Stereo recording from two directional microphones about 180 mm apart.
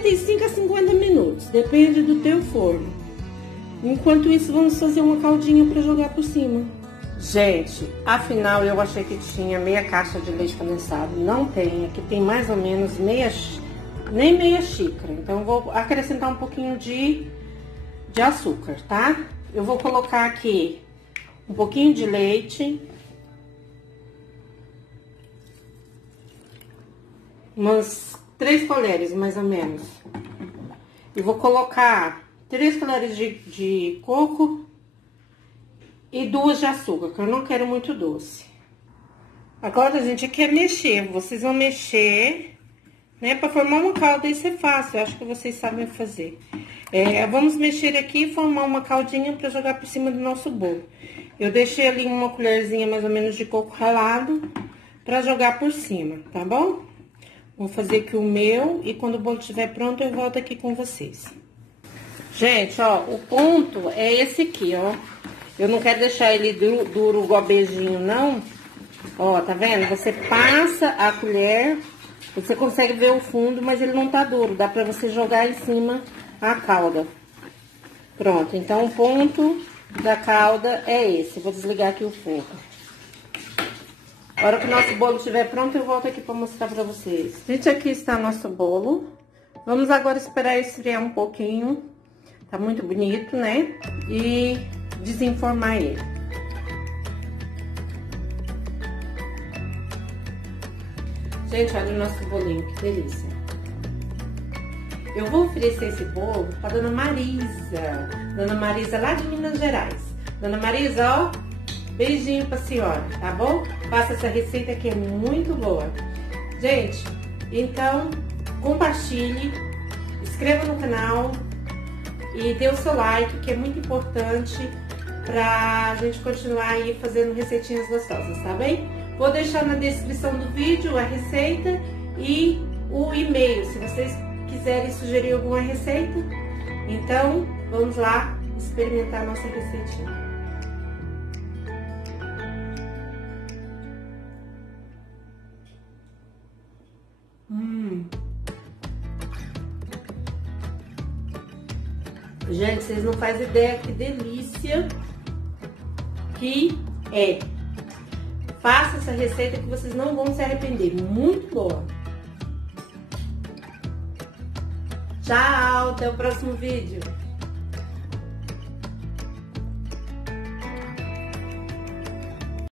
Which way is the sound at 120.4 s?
Centre (ahead or behind).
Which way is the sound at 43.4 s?
20° right (ahead or behind).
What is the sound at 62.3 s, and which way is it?
A woman's voice, 15° right (ahead or behind).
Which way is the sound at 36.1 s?
Centre (ahead or behind).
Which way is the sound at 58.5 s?
30° right (ahead or behind).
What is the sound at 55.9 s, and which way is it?
A woman's voice, 25° right (ahead or behind).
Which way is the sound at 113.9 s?
Centre (ahead or behind).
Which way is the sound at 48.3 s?
15° right (ahead or behind).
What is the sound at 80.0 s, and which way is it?
Speech, 15° right (ahead or behind).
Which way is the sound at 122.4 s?
Centre (ahead or behind).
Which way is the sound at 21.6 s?
Centre (ahead or behind).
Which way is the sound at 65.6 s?
20° right (ahead or behind).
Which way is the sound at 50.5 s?
25° right (ahead or behind).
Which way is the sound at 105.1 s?
Centre (ahead or behind).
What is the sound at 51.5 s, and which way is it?
A woman's voice, 15° right (ahead or behind).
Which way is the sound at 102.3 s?
Centre (ahead or behind).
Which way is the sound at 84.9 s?
15° right (ahead or behind).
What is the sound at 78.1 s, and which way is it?
Speech, 15° right (ahead or behind).